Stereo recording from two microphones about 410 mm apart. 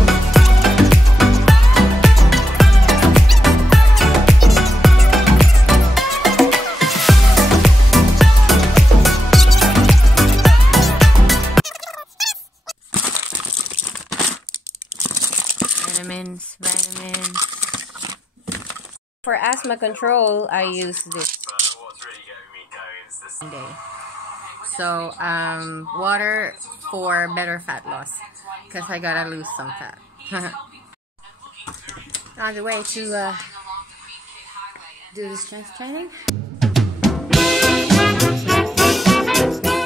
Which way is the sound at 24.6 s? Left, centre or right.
Centre.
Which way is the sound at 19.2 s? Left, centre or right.
Left.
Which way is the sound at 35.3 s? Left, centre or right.
Centre.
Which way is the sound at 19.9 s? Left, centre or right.
Left.